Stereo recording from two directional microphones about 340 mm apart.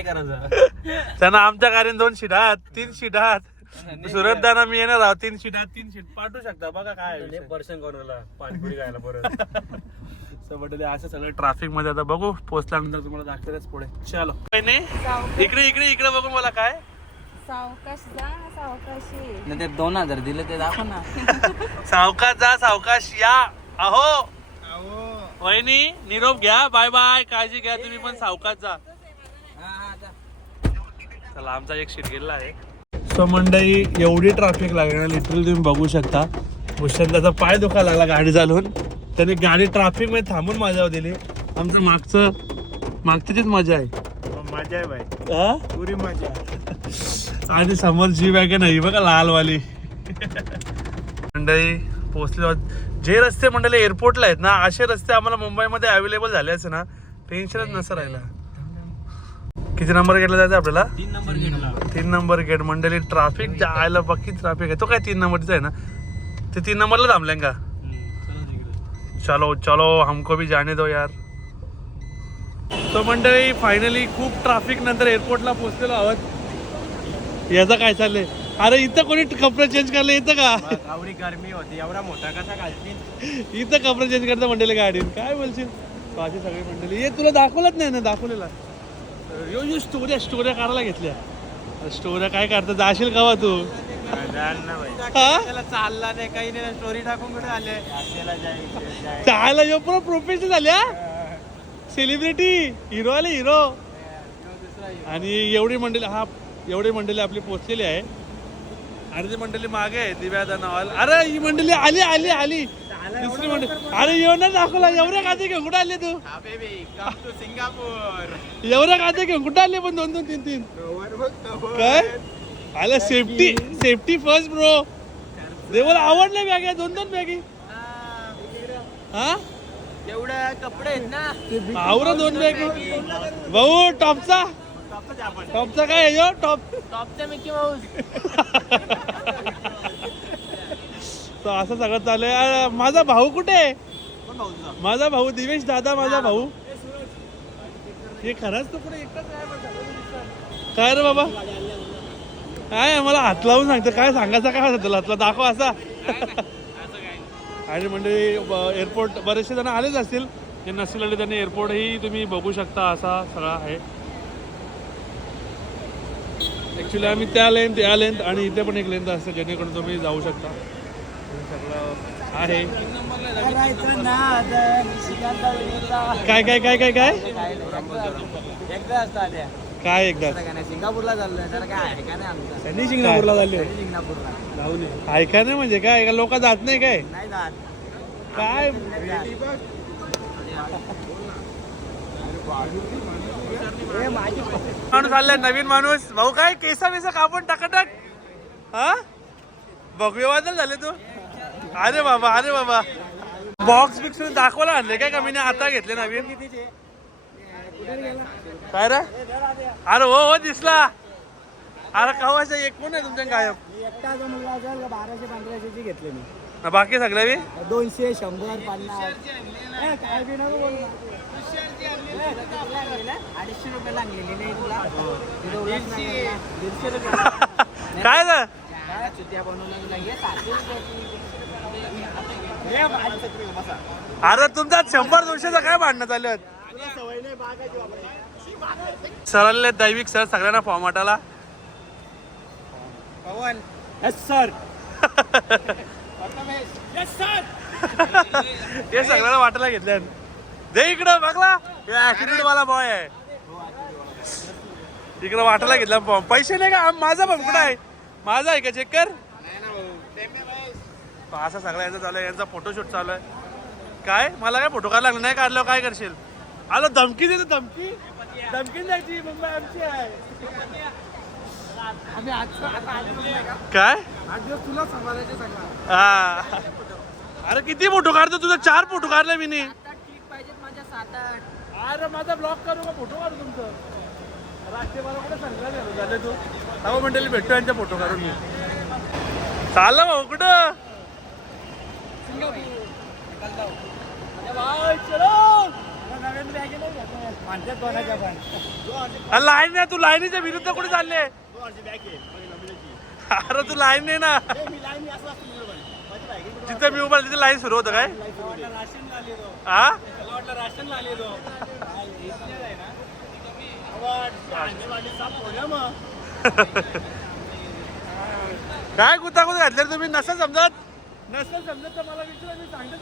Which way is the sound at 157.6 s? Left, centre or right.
Centre.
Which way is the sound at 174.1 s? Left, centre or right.
Centre.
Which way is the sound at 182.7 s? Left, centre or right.
Centre.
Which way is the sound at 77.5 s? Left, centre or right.
Centre.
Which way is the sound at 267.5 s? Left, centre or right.
Centre.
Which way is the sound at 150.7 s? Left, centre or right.
Centre.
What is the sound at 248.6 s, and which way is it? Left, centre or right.
A man's voice, centre.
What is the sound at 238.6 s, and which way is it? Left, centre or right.
Speech, centre.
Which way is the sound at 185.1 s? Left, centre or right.
Left.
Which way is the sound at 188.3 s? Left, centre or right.
Left.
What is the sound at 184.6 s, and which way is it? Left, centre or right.
Speech, centre.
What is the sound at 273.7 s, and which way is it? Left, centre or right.
Speech, centre.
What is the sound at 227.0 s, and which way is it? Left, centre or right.
Vehicle, centre.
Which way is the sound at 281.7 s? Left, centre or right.
Centre.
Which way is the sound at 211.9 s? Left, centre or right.
Centre.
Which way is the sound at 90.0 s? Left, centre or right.
Centre.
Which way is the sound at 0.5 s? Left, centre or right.
Centre.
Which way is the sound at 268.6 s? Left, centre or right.
Centre.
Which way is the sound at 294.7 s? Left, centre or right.
Centre.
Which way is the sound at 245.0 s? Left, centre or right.
Centre.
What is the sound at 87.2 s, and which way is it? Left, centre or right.
Speech, left.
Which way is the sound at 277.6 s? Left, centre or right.
Centre.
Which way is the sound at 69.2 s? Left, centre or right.
Centre.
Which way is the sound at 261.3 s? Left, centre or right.
Centre.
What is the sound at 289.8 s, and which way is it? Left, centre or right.
A man's voice, centre.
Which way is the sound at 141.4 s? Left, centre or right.
Centre.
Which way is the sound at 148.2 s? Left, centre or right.
Centre.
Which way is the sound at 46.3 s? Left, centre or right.
Centre.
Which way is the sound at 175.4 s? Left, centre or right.
Centre.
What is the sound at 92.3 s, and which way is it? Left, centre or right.
A man's voice, centre.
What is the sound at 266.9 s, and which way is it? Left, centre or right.
A man's voice, left.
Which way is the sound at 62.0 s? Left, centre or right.
Centre.